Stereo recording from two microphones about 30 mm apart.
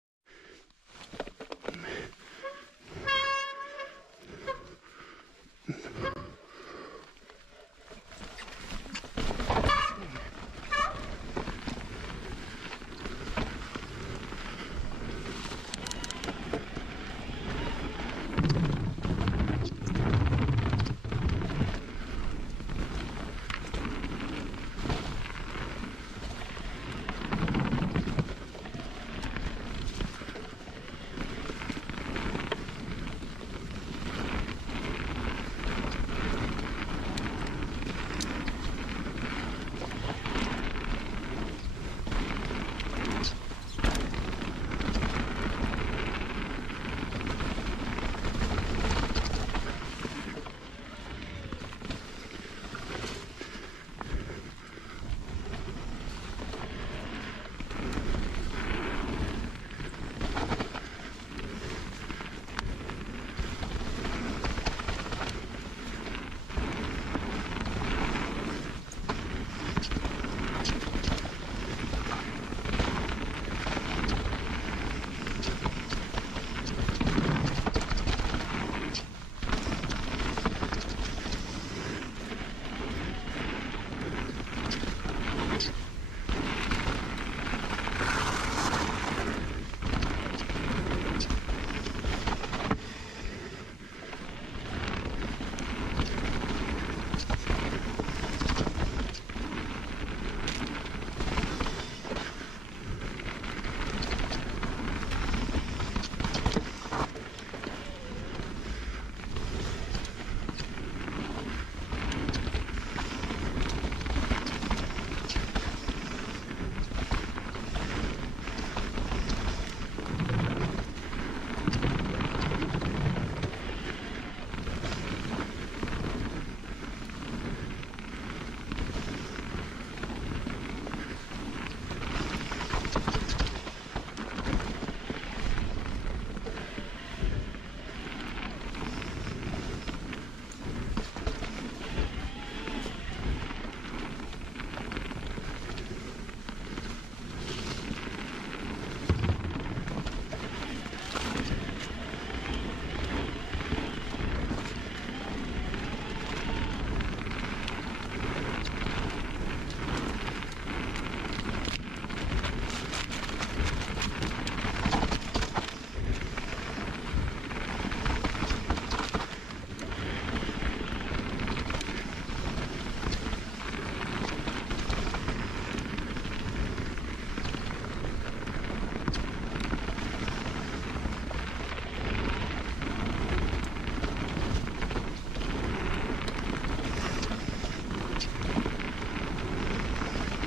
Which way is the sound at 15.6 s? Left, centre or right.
Centre.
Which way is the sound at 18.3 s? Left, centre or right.
Left.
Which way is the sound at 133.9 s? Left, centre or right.
Centre.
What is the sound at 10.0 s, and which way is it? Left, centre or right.
Dog, centre.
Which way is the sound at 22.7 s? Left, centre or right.
Left.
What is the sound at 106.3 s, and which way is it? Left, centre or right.
Clip-clop, centre.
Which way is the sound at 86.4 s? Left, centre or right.
Left.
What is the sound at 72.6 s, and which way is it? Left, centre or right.
Eruption, centre.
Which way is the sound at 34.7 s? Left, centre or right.
Centre.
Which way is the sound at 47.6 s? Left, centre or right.
Centre.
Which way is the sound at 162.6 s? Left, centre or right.
Centre.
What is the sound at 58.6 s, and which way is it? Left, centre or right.
Vehicle, left.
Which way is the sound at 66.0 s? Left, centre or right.
Centre.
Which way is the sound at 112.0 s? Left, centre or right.
Centre.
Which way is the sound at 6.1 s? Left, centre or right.
Centre.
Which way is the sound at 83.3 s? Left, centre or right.
Left.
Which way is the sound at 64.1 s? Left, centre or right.
Centre.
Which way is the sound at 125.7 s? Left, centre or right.
Left.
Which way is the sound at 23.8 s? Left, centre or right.
Centre.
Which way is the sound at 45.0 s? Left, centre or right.
Left.